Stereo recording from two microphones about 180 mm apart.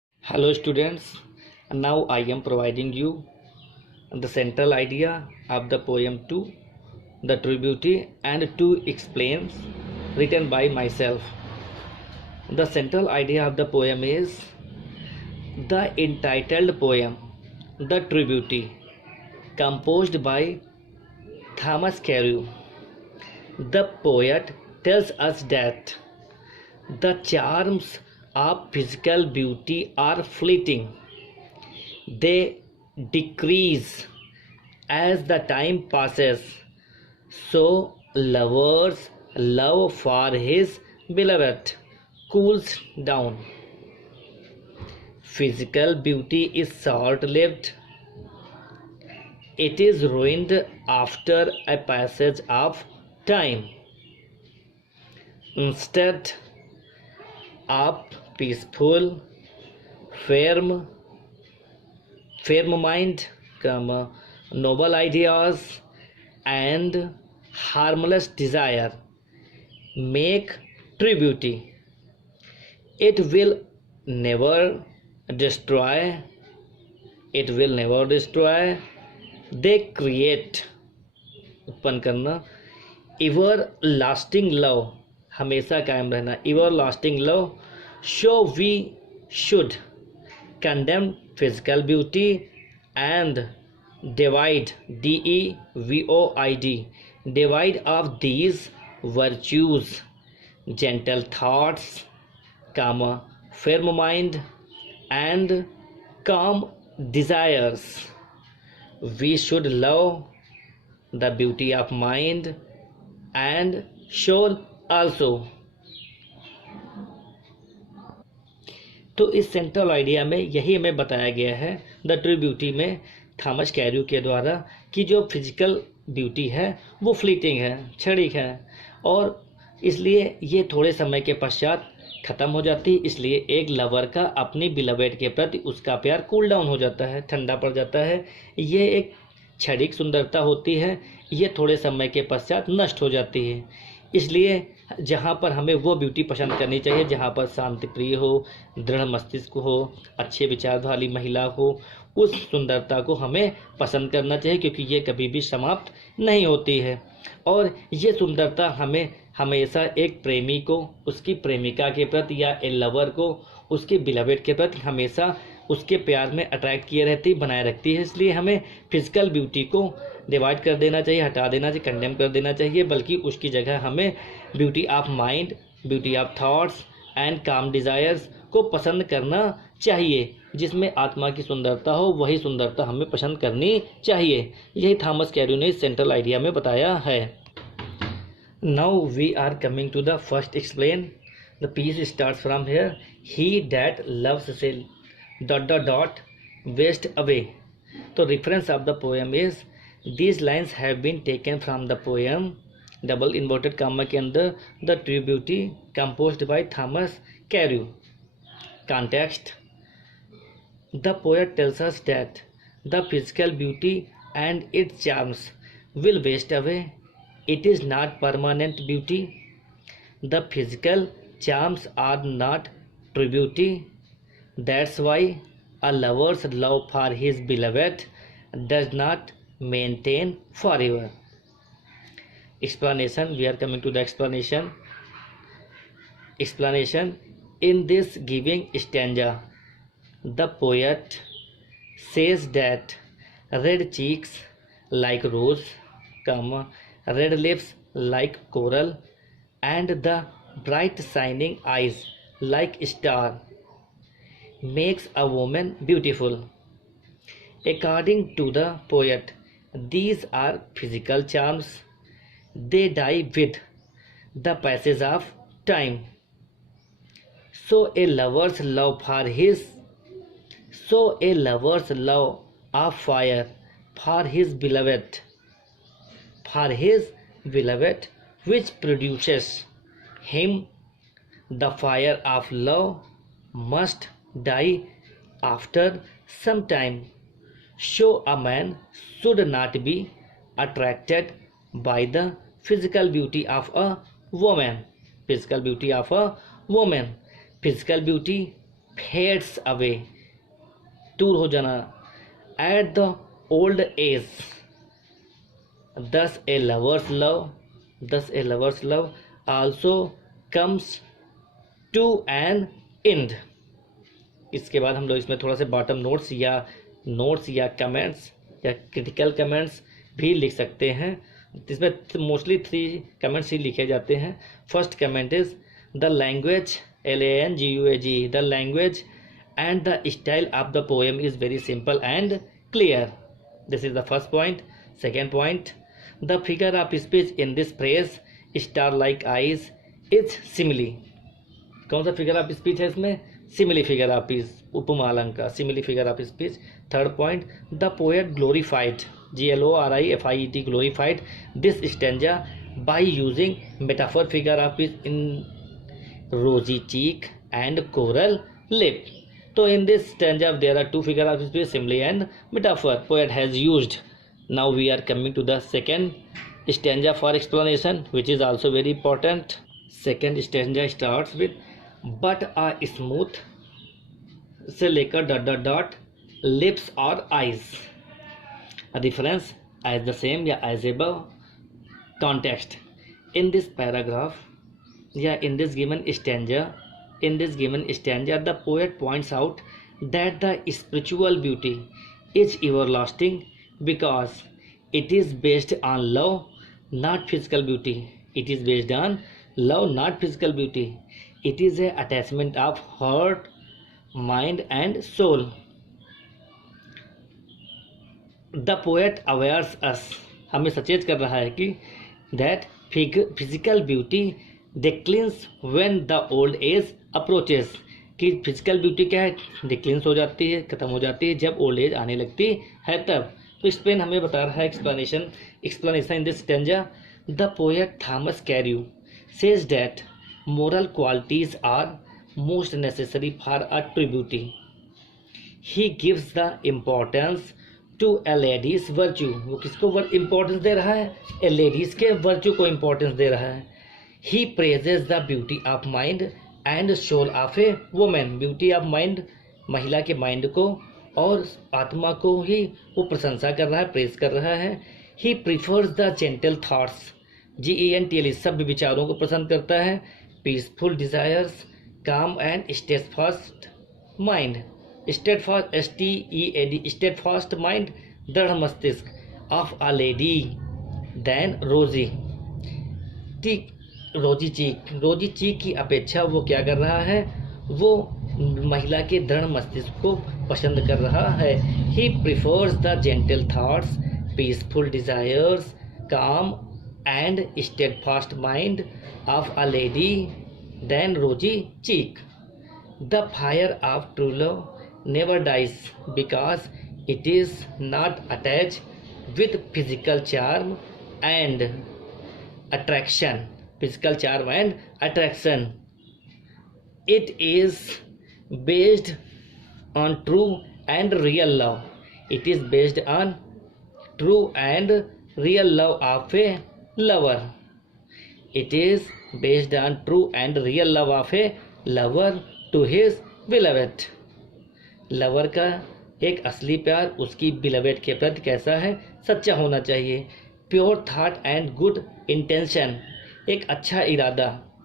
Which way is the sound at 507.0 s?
55° left (ahead or behind).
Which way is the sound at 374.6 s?
40° left (ahead or behind).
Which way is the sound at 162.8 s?
35° left (ahead or behind).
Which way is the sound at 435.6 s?
40° left (ahead or behind).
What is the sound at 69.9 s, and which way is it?
Speech, 50° left (ahead or behind).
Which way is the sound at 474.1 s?
50° left (ahead or behind).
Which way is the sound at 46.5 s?
45° left (ahead or behind).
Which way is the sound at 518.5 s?
50° left (ahead or behind).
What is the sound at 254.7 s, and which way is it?
Speech, 45° left (ahead or behind).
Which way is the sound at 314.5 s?
45° left (ahead or behind).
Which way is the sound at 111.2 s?
50° left (ahead or behind).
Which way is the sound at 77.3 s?
45° left (ahead or behind).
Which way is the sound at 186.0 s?
35° left (ahead or behind).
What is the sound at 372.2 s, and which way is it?
Speech, 40° left (ahead or behind).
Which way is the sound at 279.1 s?
45° left (ahead or behind).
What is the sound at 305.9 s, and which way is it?
Speech, 45° left (ahead or behind).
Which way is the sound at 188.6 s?
40° left (ahead or behind).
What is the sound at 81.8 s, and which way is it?
Speech, 45° left (ahead or behind).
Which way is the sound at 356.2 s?
50° left (ahead or behind).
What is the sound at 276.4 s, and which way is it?
Speech, 50° left (ahead or behind).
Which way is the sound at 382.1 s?
35° left (ahead or behind).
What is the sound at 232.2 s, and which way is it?
Music, 45° left (ahead or behind).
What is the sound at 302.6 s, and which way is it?
Speech, 45° left (ahead or behind).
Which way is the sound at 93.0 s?
45° left (ahead or behind).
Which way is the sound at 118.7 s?
40° left (ahead or behind).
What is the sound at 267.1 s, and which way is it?
Speech, 45° left (ahead or behind).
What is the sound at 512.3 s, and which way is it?
Speech, 45° left (ahead or behind).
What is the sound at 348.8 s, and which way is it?
Speech, 40° left (ahead or behind).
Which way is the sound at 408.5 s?
40° left (ahead or behind).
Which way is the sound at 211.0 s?
50° left (ahead or behind).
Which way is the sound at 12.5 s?
40° left (ahead or behind).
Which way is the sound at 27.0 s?
45° left (ahead or behind).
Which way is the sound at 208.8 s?
45° left (ahead or behind).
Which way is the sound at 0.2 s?
35° left (ahead or behind).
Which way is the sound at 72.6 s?
45° left (ahead or behind).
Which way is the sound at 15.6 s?
40° left (ahead or behind).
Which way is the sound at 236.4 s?
45° left (ahead or behind).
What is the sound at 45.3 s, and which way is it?
Speech, 45° left (ahead or behind).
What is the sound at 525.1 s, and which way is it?
Speech, 50° left (ahead or behind).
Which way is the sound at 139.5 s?
40° left (ahead or behind).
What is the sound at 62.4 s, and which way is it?
Speech, 50° left (ahead or behind).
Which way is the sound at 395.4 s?
40° left (ahead or behind).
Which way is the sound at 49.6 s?
45° left (ahead or behind).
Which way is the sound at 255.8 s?
45° left (ahead or behind).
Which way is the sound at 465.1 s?
45° left (ahead or behind).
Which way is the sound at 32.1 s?
45° left (ahead or behind).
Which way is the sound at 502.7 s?
50° left (ahead or behind).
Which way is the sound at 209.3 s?
40° left (ahead or behind).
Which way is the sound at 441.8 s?
45° left (ahead or behind).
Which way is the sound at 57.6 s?
50° left (ahead or behind).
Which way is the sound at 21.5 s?
45° left (ahead or behind).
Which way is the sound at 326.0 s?
45° left (ahead or behind).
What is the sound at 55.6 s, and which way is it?
Speech, 45° left (ahead or behind).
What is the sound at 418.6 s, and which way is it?
Speech, 40° left (ahead or behind).